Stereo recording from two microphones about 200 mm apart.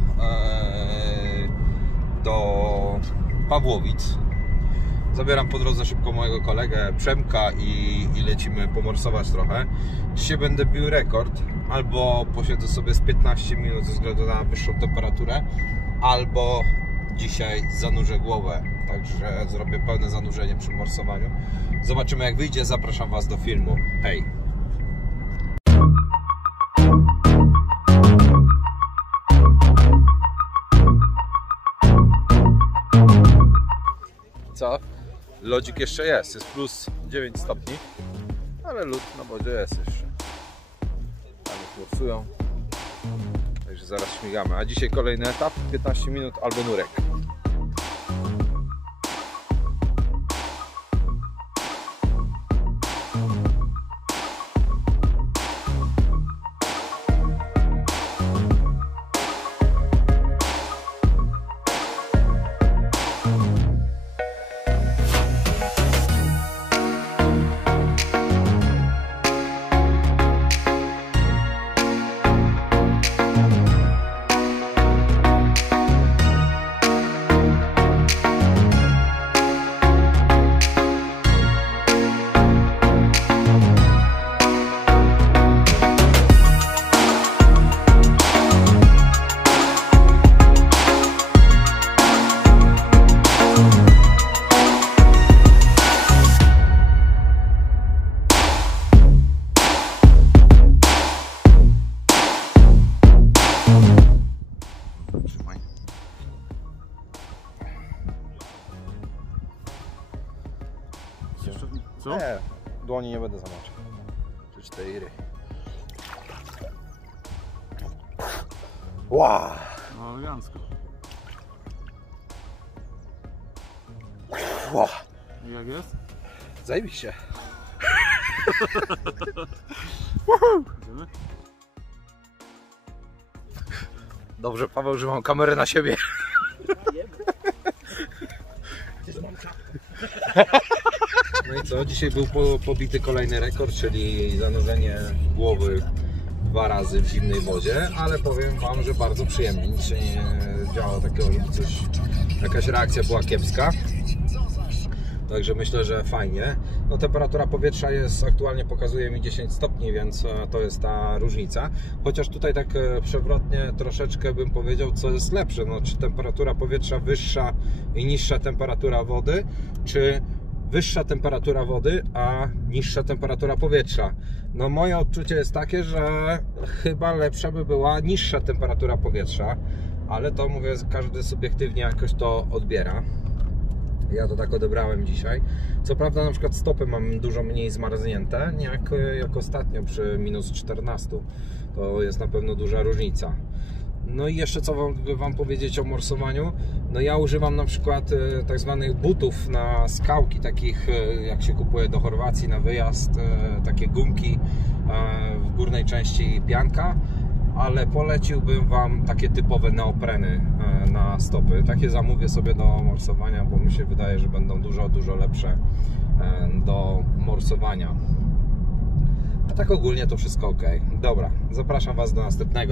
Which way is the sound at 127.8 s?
5° left (ahead or behind).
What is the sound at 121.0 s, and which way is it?
Whip, centre (ahead or behind).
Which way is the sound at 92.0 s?
5° right (ahead or behind).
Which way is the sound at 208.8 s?
5° right (ahead or behind).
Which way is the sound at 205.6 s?
5° right (ahead or behind).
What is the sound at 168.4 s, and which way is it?
Speech, 5° right (ahead or behind).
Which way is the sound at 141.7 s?
10° right (ahead or behind).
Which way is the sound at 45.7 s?
10° right (ahead or behind).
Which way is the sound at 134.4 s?
Centre (ahead or behind).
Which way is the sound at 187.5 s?
5° right (ahead or behind).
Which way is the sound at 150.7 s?
Centre (ahead or behind).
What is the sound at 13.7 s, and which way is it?
Speech, 10° right (ahead or behind).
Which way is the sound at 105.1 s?
Centre (ahead or behind).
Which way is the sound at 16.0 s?
5° right (ahead or behind).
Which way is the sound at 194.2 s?
Centre (ahead or behind).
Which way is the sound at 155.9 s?
10° right (ahead or behind).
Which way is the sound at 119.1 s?
10° left (ahead or behind).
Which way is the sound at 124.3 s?
Centre (ahead or behind).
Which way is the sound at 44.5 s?
5° right (ahead or behind).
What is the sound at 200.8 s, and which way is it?
Speech, 5° right (ahead or behind).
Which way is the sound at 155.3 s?
5° right (ahead or behind).